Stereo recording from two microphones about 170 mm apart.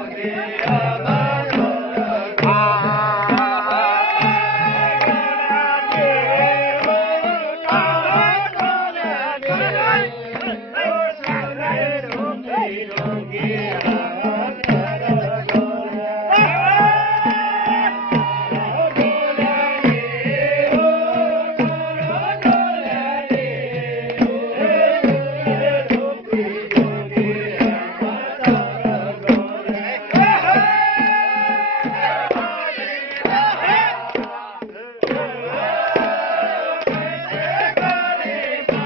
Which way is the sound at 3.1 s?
25° left (ahead or behind).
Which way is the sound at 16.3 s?
50° right (ahead or behind).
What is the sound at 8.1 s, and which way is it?
Music, 30° left (ahead or behind).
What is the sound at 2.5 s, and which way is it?
Mantra, 35° left (ahead or behind).